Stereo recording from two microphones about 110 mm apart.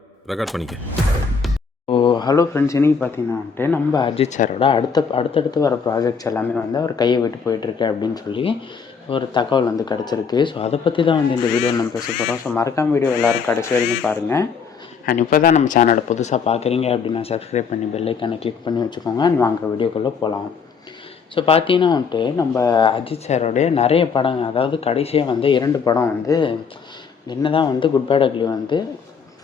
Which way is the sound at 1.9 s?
50° left (ahead or behind).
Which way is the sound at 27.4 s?
50° left (ahead or behind).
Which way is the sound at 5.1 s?
55° left (ahead or behind).